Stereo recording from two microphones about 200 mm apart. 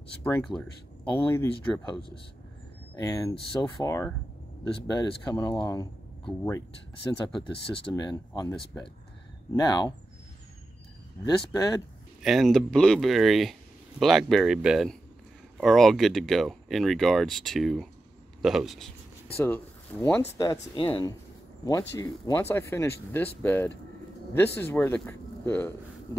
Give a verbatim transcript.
sprinklers, only these drip hoses. And so far, this bed is coming along great since I put this system in on this bed. Now, this bed and the blueberry, blackberry bed are all good to go in regards to the hoses. So once that's in, once you once I finish this bed, this is where the the,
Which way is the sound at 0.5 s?
10° left (ahead or behind).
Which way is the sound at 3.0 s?
15° left (ahead or behind).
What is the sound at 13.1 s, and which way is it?
Speech, centre (ahead or behind).